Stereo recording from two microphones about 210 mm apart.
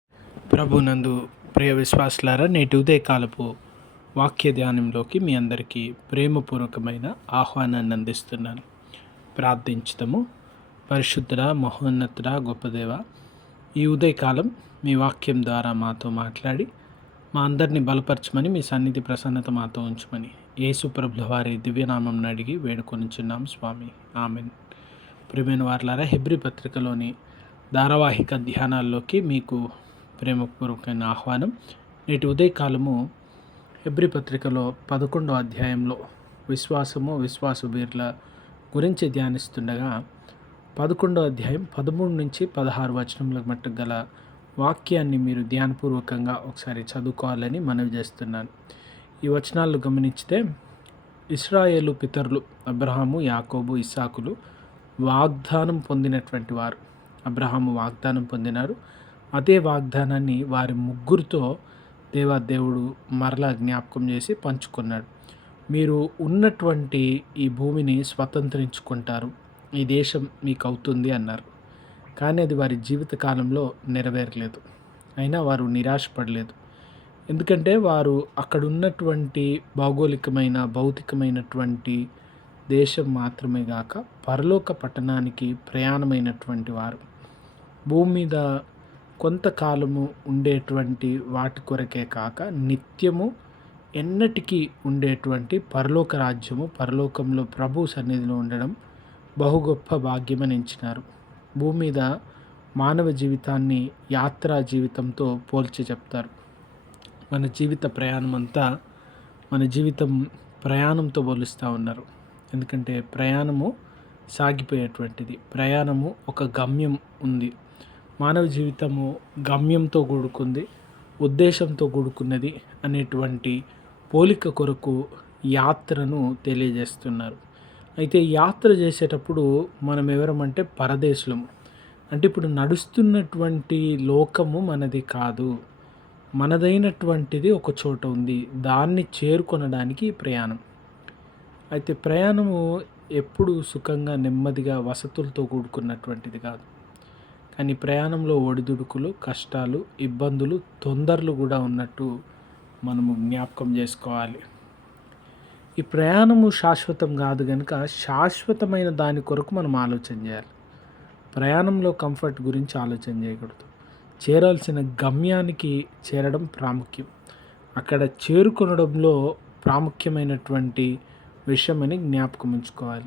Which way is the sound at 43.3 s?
20° left (ahead or behind).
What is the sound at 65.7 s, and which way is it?
Speech, 25° left (ahead or behind).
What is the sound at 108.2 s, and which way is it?
Speech, 25° left (ahead or behind).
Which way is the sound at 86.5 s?
20° left (ahead or behind).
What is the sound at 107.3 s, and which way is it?
Speech, 25° left (ahead or behind).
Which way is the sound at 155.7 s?
20° left (ahead or behind).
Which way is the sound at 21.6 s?
30° left (ahead or behind).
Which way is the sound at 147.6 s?
25° left (ahead or behind).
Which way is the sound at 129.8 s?
20° left (ahead or behind).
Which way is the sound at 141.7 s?
20° left (ahead or behind).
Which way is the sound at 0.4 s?
40° left (ahead or behind).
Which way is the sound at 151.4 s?
20° left (ahead or behind).